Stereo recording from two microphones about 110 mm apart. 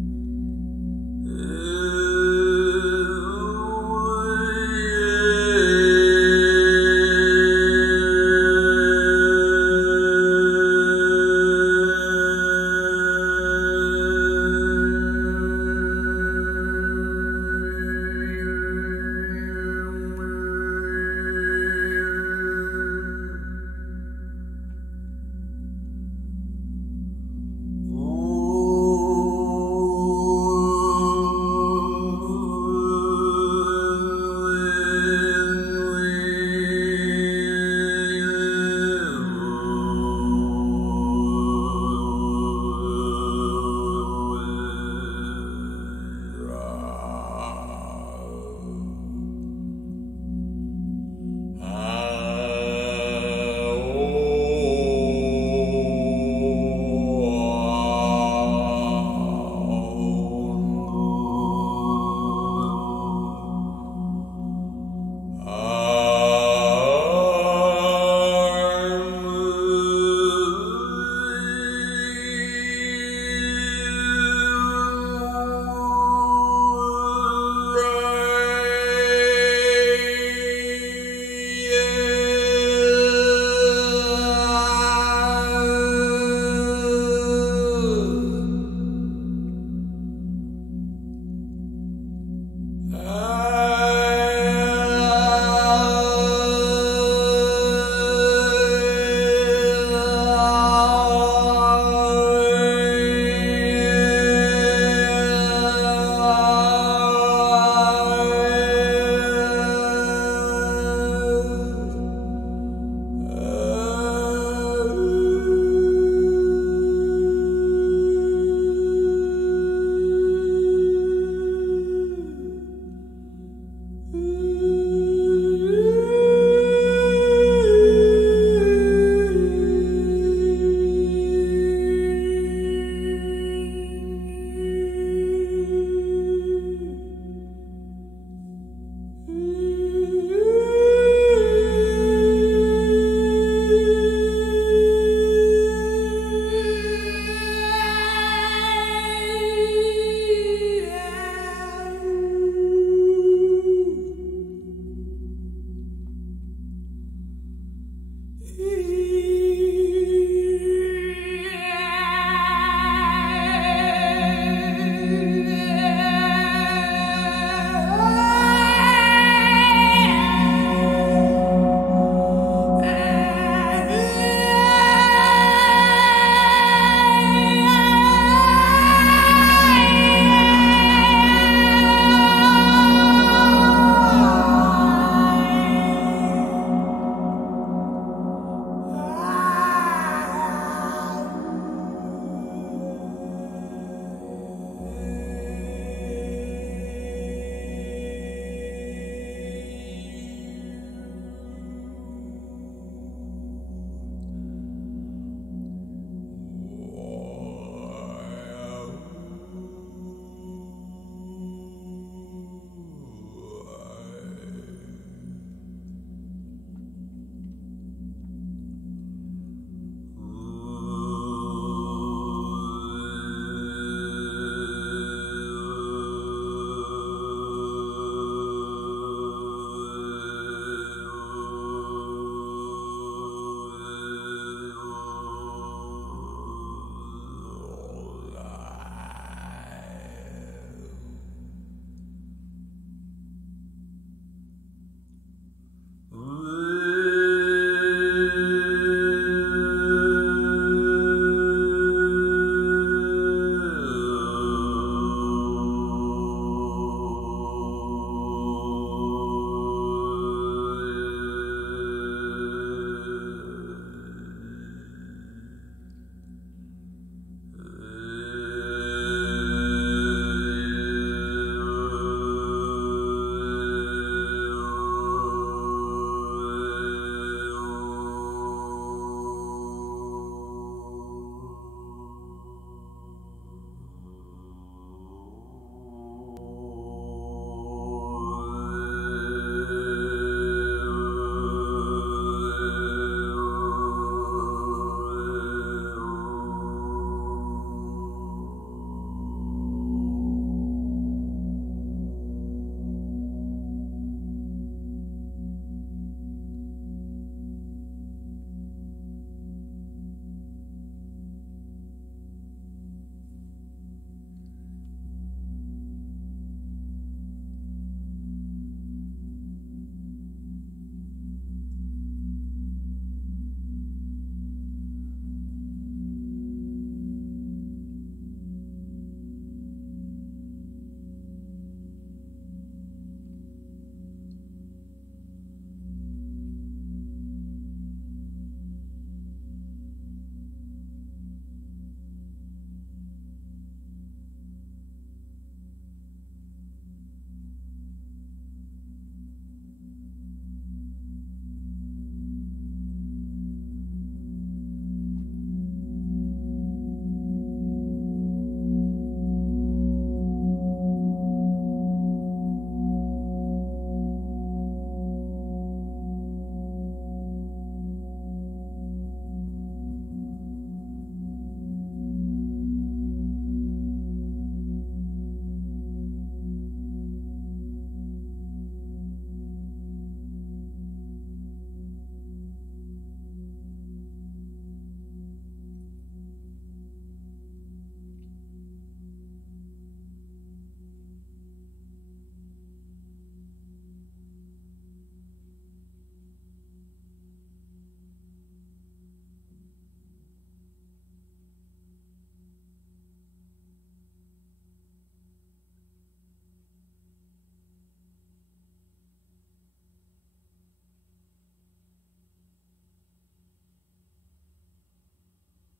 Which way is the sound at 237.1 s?
70° left (ahead or behind).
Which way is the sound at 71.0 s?
70° left (ahead or behind).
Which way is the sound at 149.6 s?
60° left (ahead or behind).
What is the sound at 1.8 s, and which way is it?
Mantra, 65° left (ahead or behind).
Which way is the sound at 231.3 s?
70° left (ahead or behind).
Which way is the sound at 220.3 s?
70° left (ahead or behind).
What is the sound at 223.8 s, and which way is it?
Music, 70° left (ahead or behind).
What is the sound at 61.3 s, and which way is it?
Music, centre (ahead or behind).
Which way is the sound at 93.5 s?
65° left (ahead or behind).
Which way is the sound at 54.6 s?
65° left (ahead or behind).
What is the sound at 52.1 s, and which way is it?
Mantra, 65° left (ahead or behind).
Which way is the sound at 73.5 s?
70° left (ahead or behind).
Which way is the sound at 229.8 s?
Centre (ahead or behind).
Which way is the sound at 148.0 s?
70° left (ahead or behind).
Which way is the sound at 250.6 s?
65° left (ahead or behind).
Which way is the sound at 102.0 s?
65° left (ahead or behind).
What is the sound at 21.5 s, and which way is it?
Music, 65° left (ahead or behind).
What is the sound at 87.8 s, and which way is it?
Mantra, 65° left (ahead or behind).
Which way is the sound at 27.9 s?
60° left (ahead or behind).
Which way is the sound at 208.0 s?
70° left (ahead or behind).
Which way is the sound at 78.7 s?
70° left (ahead or behind).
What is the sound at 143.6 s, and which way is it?
Music, 65° left (ahead or behind).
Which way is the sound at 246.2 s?
70° left (ahead or behind).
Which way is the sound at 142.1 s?
70° right (ahead or behind).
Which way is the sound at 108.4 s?
65° left (ahead or behind).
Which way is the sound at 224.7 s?
70° left (ahead or behind).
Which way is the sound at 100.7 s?
70° left (ahead or behind).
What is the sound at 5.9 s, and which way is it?
Music, 70° left (ahead or behind).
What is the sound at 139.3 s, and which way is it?
Humming, 65° left (ahead or behind).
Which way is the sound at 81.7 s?
70° left (ahead or behind).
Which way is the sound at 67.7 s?
70° left (ahead or behind).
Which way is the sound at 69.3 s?
70° left (ahead or behind).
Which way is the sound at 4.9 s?
70° left (ahead or behind).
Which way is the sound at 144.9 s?
65° left (ahead or behind).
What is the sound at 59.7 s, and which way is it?
Mantra, 65° left (ahead or behind).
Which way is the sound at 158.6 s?
65° left (ahead or behind).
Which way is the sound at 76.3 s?
65° left (ahead or behind).